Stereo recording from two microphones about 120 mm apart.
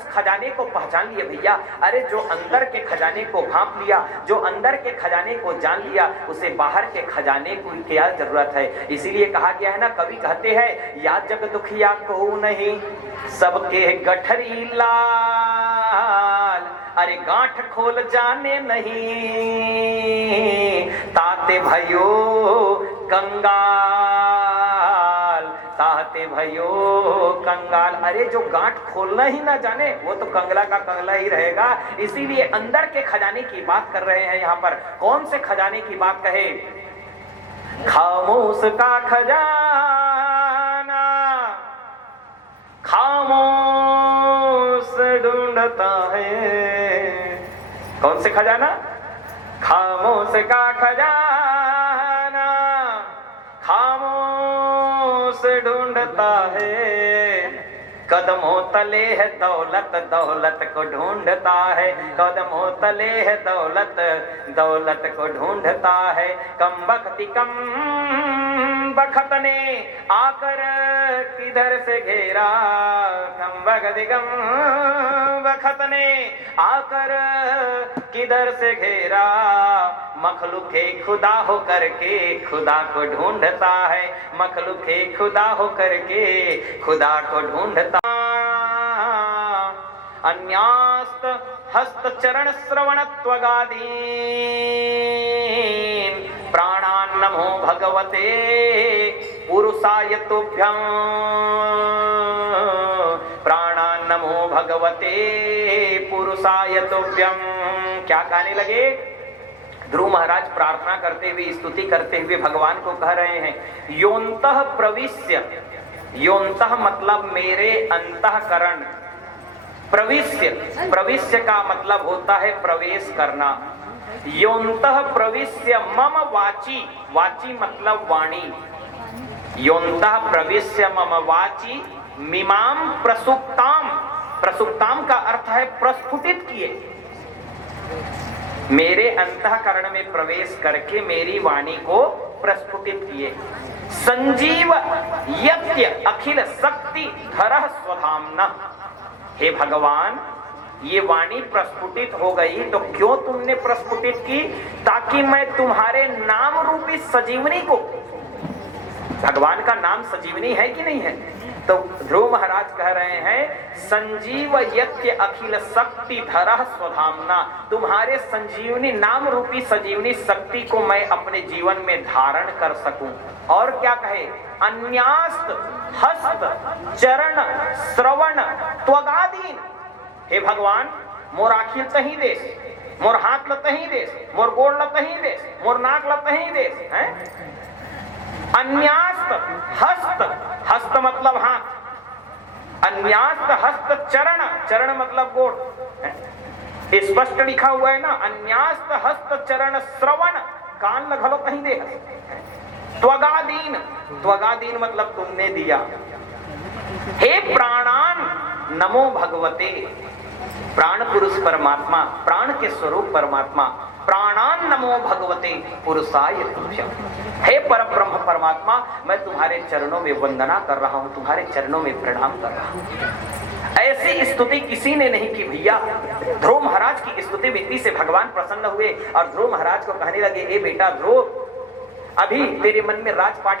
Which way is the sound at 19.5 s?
30° right (ahead or behind).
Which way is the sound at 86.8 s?
35° right (ahead or behind).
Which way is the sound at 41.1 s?
35° right (ahead or behind).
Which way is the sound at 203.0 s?
30° right (ahead or behind).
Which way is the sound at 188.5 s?
35° right (ahead or behind).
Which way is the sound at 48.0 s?
35° right (ahead or behind).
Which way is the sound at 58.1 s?
35° right (ahead or behind).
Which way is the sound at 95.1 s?
30° right (ahead or behind).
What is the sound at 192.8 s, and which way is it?
A man's voice, 35° right (ahead or behind).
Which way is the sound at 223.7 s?
30° right (ahead or behind).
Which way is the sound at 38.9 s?
30° right (ahead or behind).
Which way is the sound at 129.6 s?
35° right (ahead or behind).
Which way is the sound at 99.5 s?
30° right (ahead or behind).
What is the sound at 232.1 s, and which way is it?
A man's voice, 35° right (ahead or behind).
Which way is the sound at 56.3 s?
30° right (ahead or behind).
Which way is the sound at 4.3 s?
30° right (ahead or behind).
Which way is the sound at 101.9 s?
35° right (ahead or behind).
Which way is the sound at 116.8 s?
30° right (ahead or behind).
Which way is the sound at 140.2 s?
35° right (ahead or behind).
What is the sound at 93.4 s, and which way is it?
Mantra, 30° right (ahead or behind).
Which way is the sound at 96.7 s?
35° right (ahead or behind).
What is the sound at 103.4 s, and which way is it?
Mantra, 35° right (ahead or behind).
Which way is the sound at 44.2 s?
30° right (ahead or behind).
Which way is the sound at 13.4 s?
30° right (ahead or behind).